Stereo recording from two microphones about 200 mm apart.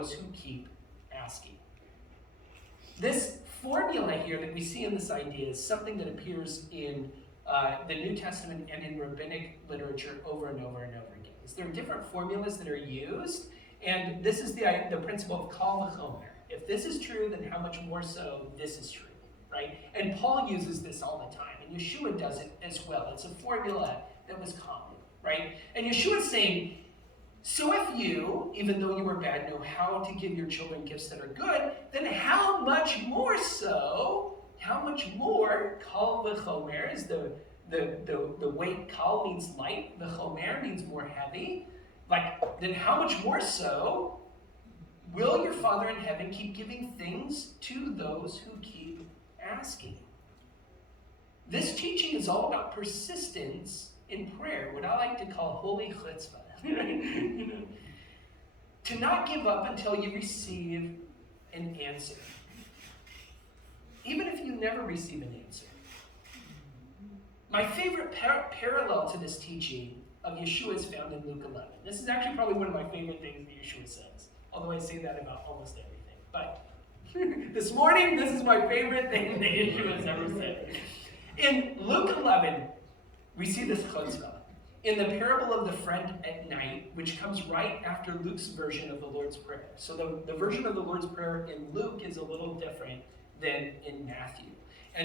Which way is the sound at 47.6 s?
45° left (ahead or behind).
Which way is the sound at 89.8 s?
50° left (ahead or behind).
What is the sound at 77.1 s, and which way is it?
A man's voice, 45° left (ahead or behind).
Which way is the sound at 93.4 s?
50° left (ahead or behind).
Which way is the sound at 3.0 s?
45° left (ahead or behind).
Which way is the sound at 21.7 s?
45° left (ahead or behind).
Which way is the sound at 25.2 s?
50° left (ahead or behind).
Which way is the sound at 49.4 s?
45° left (ahead or behind).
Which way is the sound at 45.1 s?
45° left (ahead or behind).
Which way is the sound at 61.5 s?
50° left (ahead or behind).